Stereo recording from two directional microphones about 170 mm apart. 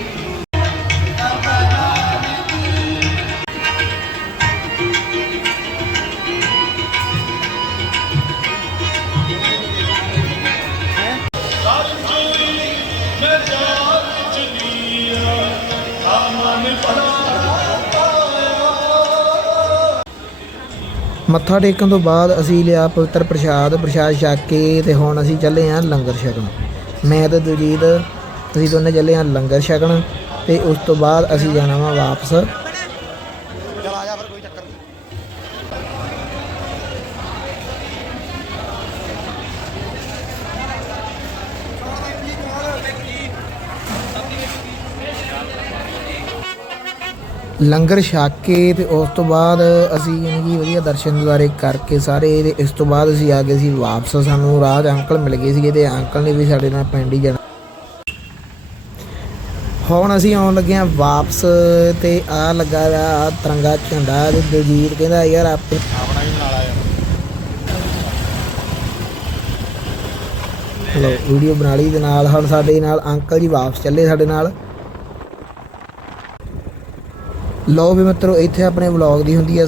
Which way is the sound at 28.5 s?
10° left (ahead or behind).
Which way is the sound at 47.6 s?
5° left (ahead or behind).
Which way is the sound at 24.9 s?
5° left (ahead or behind).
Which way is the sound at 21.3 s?
5° left (ahead or behind).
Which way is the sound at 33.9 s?
Centre (ahead or behind).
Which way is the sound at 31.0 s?
5° left (ahead or behind).